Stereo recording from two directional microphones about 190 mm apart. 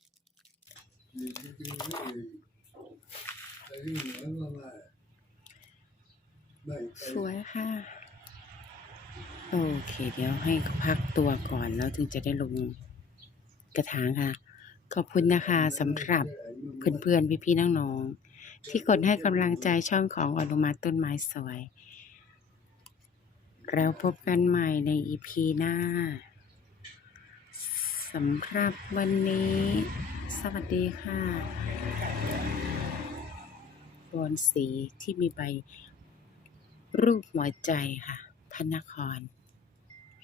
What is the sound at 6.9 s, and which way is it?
Speech, 35° left (ahead or behind).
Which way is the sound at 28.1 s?
50° left (ahead or behind).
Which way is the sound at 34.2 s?
40° left (ahead or behind).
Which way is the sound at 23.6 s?
45° left (ahead or behind).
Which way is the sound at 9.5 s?
45° left (ahead or behind).